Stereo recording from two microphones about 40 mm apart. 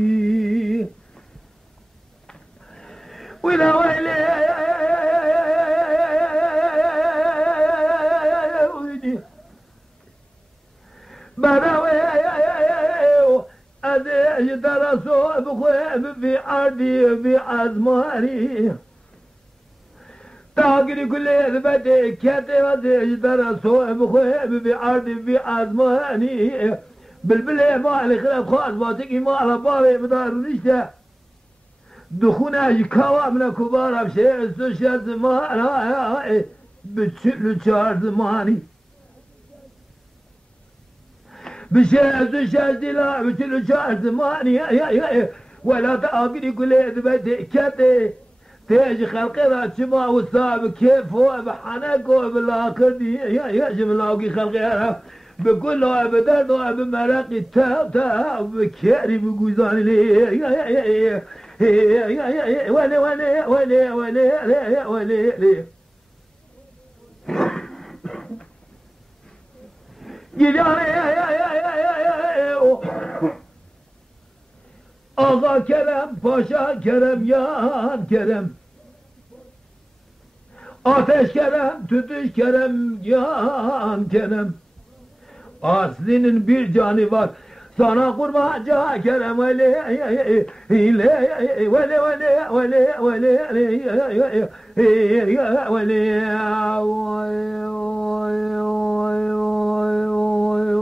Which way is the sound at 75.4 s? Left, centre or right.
Left.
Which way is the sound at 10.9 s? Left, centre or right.
Centre.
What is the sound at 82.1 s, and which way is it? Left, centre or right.
Yodeling, centre.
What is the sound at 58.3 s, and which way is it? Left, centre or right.
Speech, centre.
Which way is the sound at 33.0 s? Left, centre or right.
Centre.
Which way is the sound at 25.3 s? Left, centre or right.
Left.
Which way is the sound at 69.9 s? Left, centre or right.
Centre.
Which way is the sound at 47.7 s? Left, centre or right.
Left.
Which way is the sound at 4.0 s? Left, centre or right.
Centre.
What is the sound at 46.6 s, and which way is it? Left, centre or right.
A man's voice, left.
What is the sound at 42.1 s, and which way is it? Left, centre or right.
A man's voice, centre.